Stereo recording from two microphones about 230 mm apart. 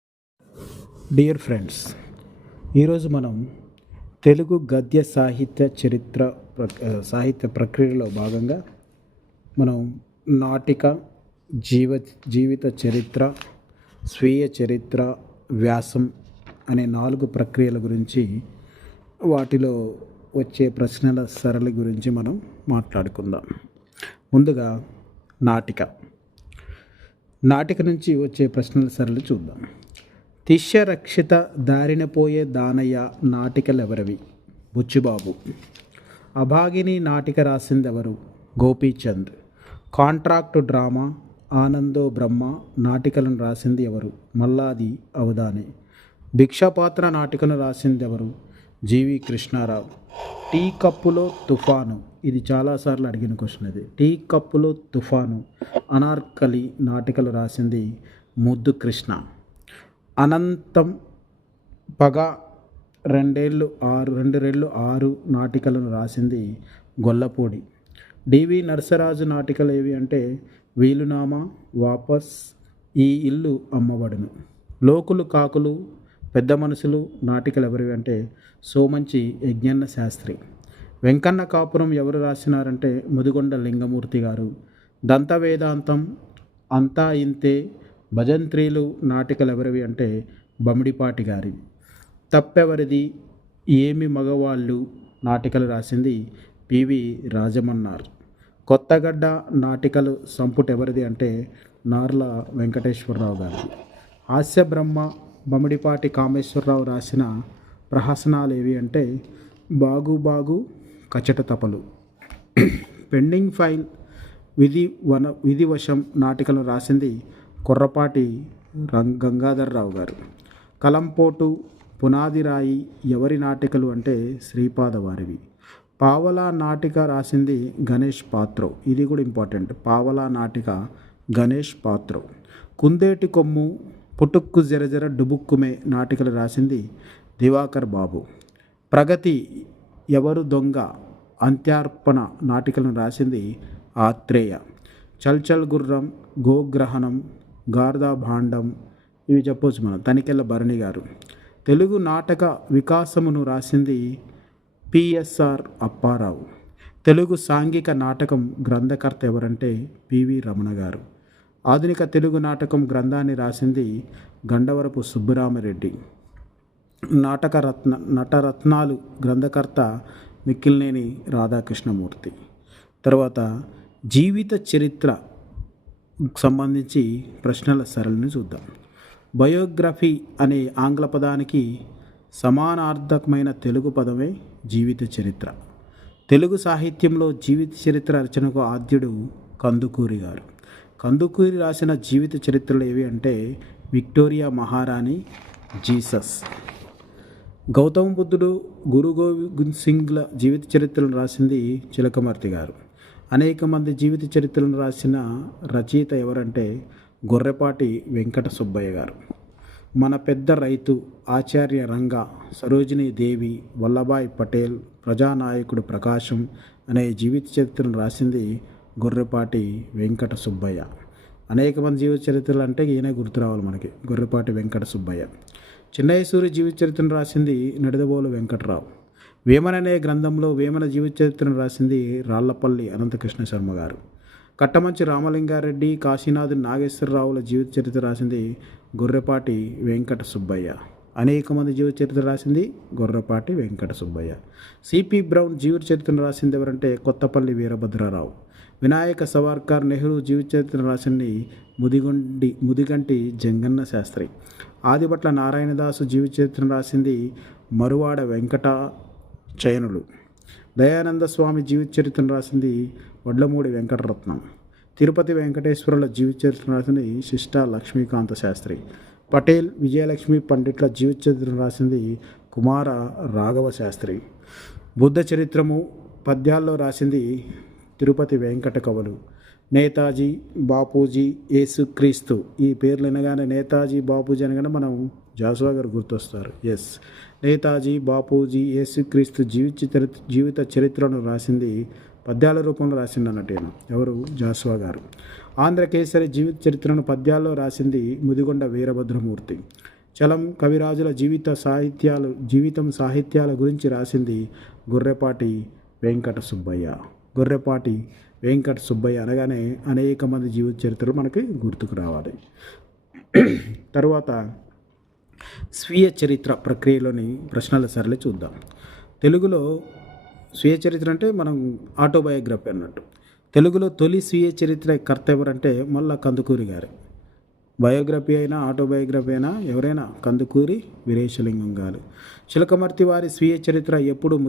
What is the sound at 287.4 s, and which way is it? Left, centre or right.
Speech, left.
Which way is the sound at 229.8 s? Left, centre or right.
Left.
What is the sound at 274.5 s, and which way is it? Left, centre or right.
A man's voice, centre.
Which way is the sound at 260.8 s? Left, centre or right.
Left.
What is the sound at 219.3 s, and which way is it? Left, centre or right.
A man's voice, left.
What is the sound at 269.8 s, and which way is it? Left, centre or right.
Speech, left.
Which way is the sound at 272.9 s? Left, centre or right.
Left.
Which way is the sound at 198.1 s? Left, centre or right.
Left.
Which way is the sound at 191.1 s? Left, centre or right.
Left.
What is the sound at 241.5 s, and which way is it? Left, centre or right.
A man's voice, left.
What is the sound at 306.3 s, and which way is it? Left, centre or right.
Speech, left.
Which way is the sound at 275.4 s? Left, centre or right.
Left.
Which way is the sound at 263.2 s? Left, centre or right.
Left.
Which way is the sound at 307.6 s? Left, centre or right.
Left.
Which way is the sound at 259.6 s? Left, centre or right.
Centre.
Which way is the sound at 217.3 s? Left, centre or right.
Left.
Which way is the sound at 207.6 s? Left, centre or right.
Left.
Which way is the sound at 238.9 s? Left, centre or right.
Left.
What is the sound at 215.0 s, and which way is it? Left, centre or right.
A man's voice, left.